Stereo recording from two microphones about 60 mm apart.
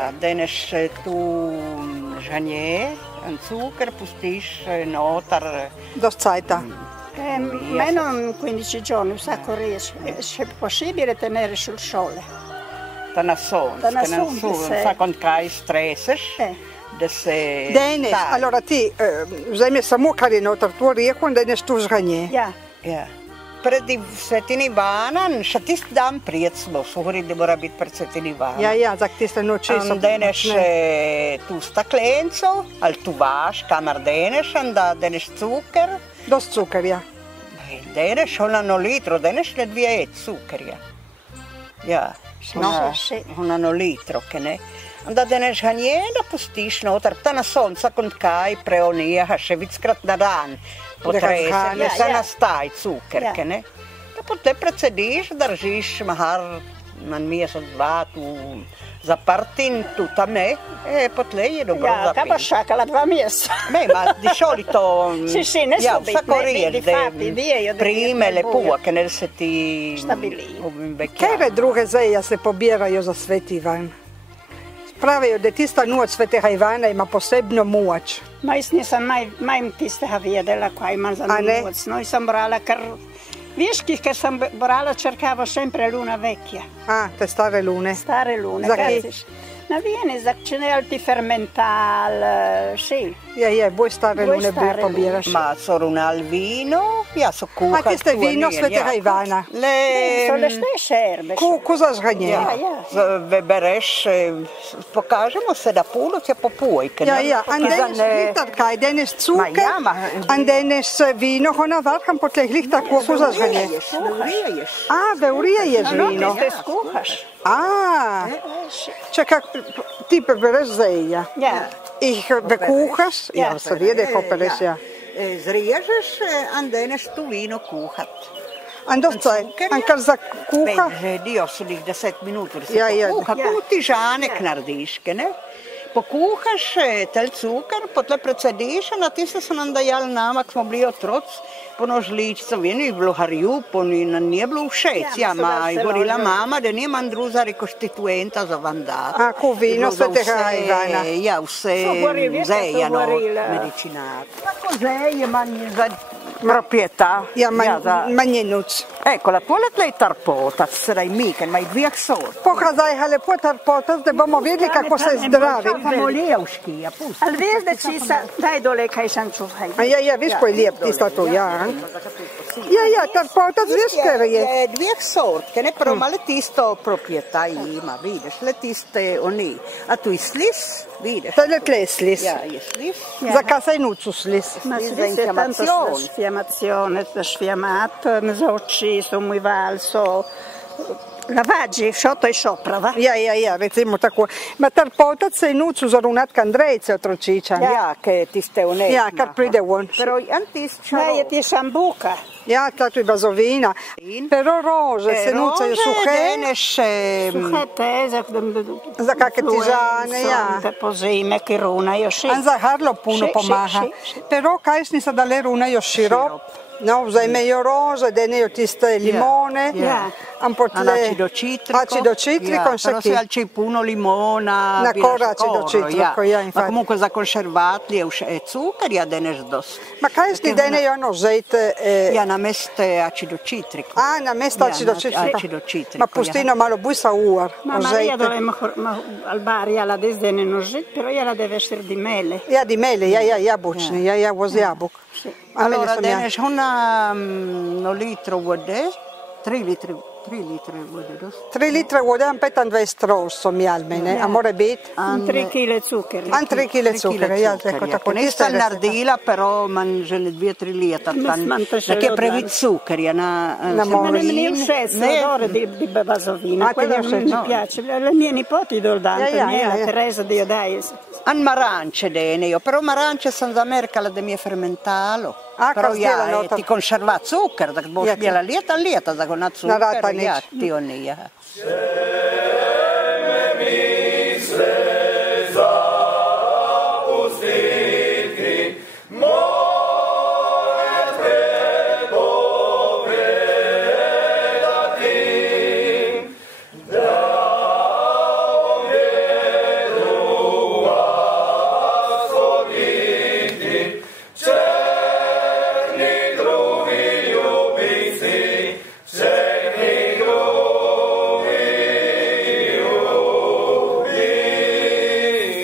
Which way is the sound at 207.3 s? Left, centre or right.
Left.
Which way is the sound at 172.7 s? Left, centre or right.
Left.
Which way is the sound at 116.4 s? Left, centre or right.
Centre.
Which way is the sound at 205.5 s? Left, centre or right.
Centre.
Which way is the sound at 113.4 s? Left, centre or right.
Left.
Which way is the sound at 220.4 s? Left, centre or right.
Centre.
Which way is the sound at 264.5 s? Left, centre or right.
Left.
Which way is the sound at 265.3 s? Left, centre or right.
Left.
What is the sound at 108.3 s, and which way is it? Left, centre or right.
A man's voice, centre.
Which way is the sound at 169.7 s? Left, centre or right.
Centre.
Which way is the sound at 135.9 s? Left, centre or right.
Centre.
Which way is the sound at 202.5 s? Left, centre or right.
Centre.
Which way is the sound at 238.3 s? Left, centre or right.
Left.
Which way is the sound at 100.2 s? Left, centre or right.
Left.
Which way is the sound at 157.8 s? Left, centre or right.
Left.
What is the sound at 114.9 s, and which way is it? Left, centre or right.
Speech, centre.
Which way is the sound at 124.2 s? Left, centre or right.
Left.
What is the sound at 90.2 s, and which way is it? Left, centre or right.
Speech, centre.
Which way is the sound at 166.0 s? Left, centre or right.
Left.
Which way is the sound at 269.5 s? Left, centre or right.
Left.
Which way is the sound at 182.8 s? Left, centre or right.
Left.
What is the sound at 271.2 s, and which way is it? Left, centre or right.
Speech, centre.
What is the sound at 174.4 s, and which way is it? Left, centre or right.
Speech, left.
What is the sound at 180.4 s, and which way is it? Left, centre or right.
Speech, left.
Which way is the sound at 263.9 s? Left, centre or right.
Left.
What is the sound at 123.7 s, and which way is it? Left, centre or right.
Speech, left.